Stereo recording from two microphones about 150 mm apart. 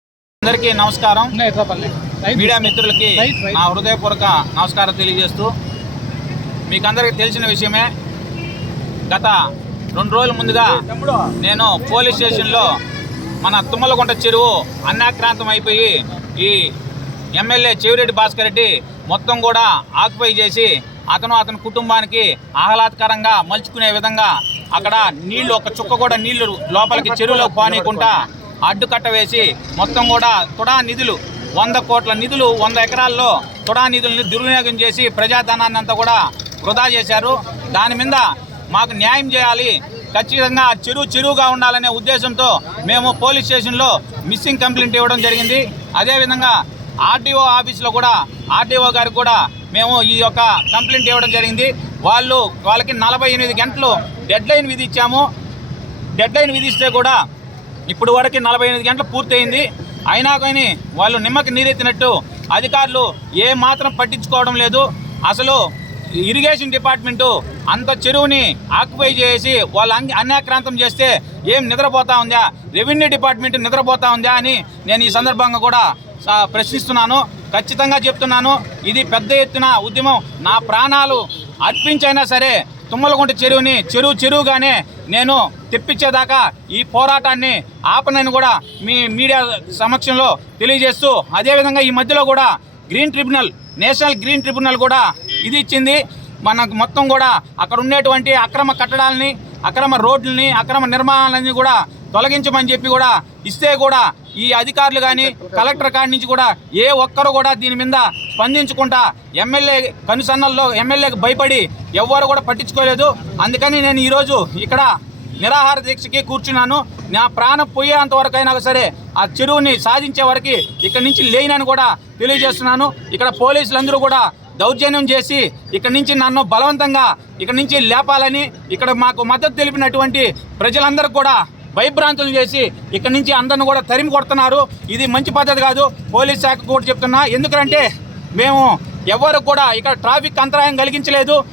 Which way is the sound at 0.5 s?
50° right (ahead or behind).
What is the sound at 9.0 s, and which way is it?
A man's voice, 55° right (ahead or behind).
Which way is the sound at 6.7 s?
55° right (ahead or behind).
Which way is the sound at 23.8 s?
45° right (ahead or behind).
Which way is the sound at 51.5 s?
50° right (ahead or behind).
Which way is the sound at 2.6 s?
50° right (ahead or behind).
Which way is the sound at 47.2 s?
50° right (ahead or behind).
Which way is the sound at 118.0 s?
55° right (ahead or behind).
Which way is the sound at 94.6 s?
50° right (ahead or behind).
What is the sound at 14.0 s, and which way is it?
A man's voice, 50° right (ahead or behind).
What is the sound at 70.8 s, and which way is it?
Speech, 50° right (ahead or behind).